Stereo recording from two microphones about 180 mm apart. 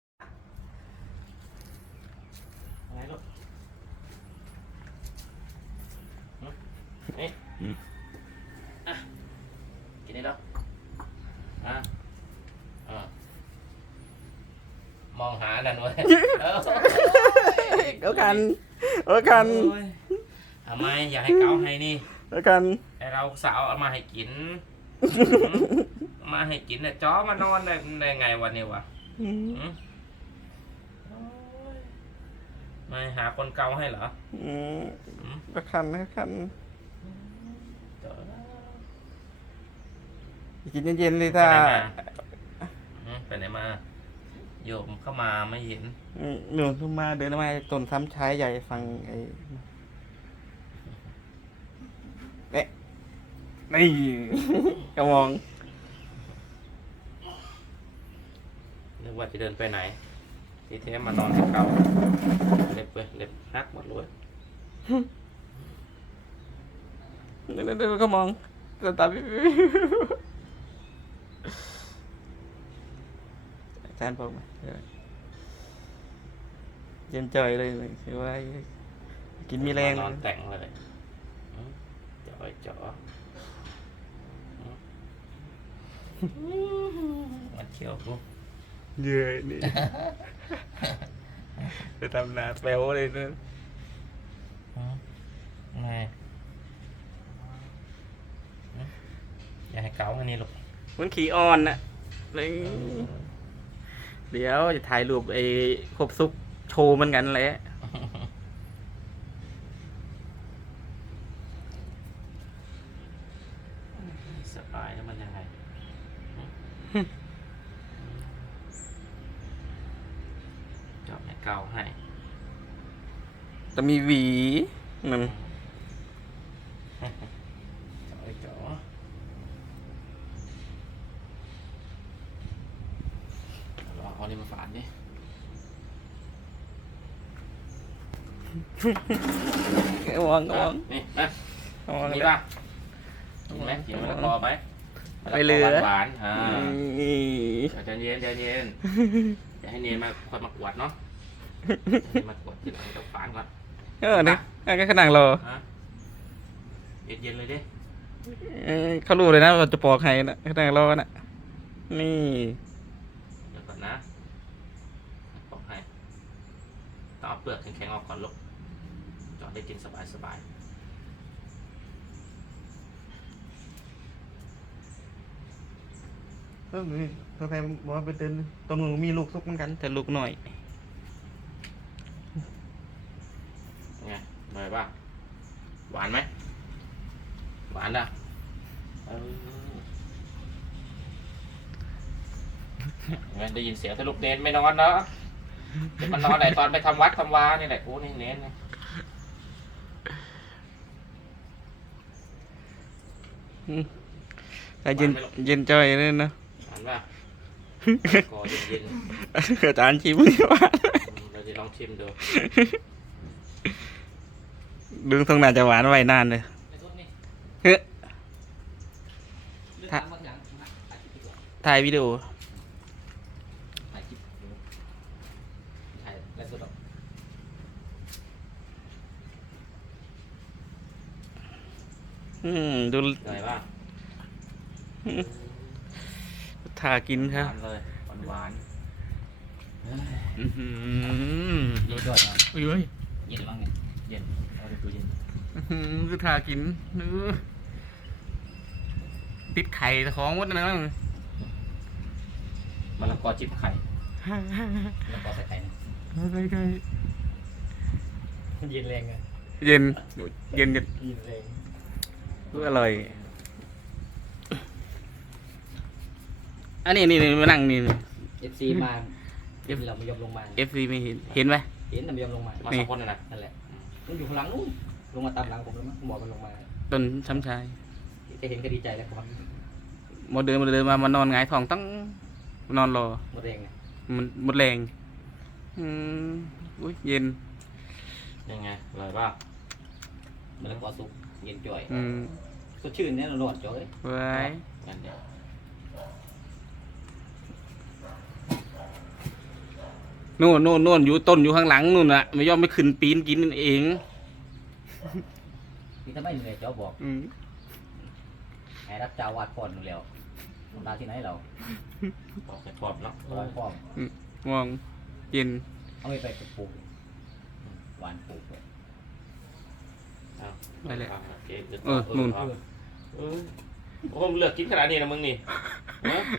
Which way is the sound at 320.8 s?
10° left (ahead or behind).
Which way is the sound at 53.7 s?
25° left (ahead or behind).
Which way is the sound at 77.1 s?
40° left (ahead or behind).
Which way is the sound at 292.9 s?
45° left (ahead or behind).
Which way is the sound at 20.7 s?
40° left (ahead or behind).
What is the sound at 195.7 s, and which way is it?
Speech, centre (ahead or behind).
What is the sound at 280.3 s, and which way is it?
A man's voice, 10° left (ahead or behind).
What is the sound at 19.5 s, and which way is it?
Speech, 15° left (ahead or behind).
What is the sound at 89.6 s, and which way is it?
Speech, 60° left (ahead or behind).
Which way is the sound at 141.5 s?
20° left (ahead or behind).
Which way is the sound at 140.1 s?
30° left (ahead or behind).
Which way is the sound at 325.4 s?
10° left (ahead or behind).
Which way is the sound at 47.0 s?
30° left (ahead or behind).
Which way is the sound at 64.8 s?
30° left (ahead or behind).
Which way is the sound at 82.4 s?
35° left (ahead or behind).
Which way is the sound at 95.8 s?
50° left (ahead or behind).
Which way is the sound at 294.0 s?
10° left (ahead or behind).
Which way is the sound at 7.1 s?
5° left (ahead or behind).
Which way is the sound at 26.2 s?
35° left (ahead or behind).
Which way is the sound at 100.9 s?
5° right (ahead or behind).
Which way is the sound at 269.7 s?
5° left (ahead or behind).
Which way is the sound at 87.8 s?
25° left (ahead or behind).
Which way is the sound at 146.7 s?
15° left (ahead or behind).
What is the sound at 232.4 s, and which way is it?
Speech, 10° left (ahead or behind).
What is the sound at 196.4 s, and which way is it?
Speech, 25° left (ahead or behind).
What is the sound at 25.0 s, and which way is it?
A woman's voice, 25° left (ahead or behind).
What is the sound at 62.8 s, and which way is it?
Speech, 30° left (ahead or behind).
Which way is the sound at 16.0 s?
15° left (ahead or behind).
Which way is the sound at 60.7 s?
20° left (ahead or behind).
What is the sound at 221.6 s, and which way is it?
Speech, 10° left (ahead or behind).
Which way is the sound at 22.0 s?
15° left (ahead or behind).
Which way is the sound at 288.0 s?
10° left (ahead or behind).